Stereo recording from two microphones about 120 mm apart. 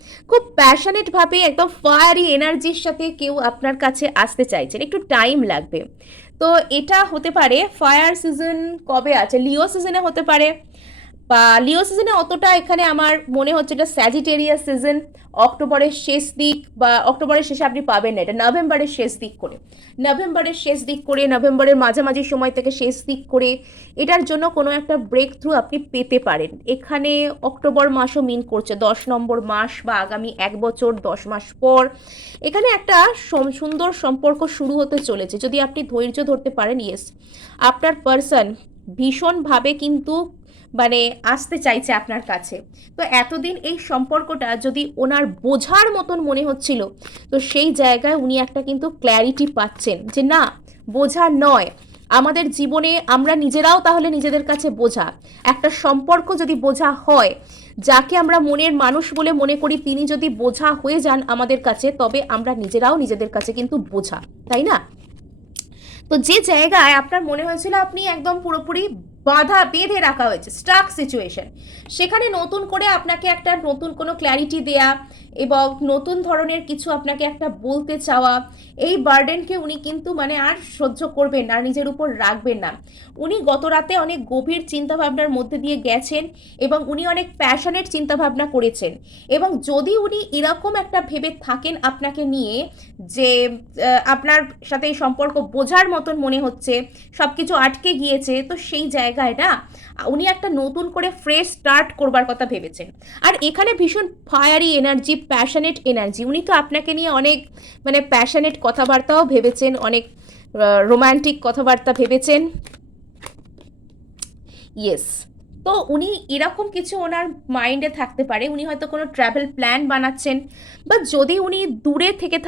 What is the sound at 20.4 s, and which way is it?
A woman's voice, 45° left (ahead or behind).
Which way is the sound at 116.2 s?
5° right (ahead or behind).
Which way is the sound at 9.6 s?
50° right (ahead or behind).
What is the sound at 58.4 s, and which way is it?
A woman's voice, 40° right (ahead or behind).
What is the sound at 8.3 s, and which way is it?
A woman's voice, 25° right (ahead or behind).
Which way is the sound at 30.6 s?
10° right (ahead or behind).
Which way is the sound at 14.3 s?
20° right (ahead or behind).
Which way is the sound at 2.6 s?
35° left (ahead or behind).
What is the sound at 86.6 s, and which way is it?
A woman's voice, 25° left (ahead or behind).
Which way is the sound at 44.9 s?
30° right (ahead or behind).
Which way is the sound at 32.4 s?
35° right (ahead or behind).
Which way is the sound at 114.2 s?
40° right (ahead or behind).